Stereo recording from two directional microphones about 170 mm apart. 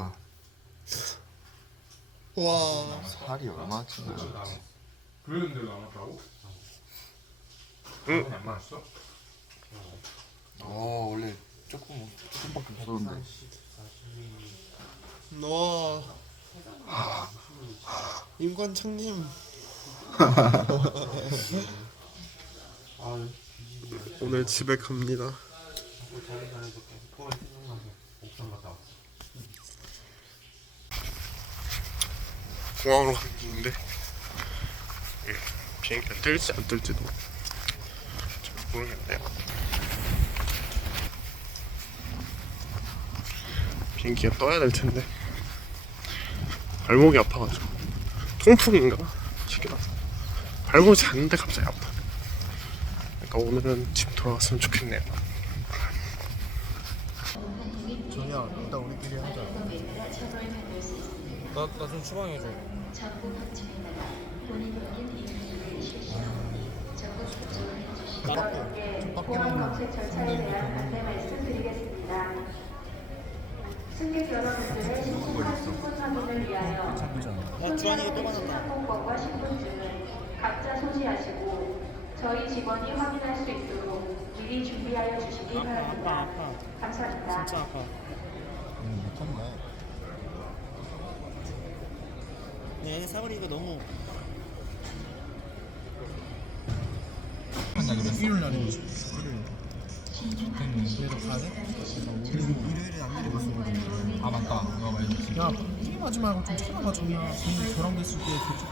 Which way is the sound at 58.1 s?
25° right (ahead or behind).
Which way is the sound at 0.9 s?
40° right (ahead or behind).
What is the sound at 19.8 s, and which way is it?
Speech, 20° left (ahead or behind).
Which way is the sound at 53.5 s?
Centre (ahead or behind).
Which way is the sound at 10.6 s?
65° left (ahead or behind).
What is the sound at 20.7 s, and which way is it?
Speech, 45° right (ahead or behind).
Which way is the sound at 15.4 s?
45° right (ahead or behind).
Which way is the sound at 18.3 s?
45° right (ahead or behind).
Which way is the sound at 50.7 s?
Centre (ahead or behind).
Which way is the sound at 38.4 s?
Centre (ahead or behind).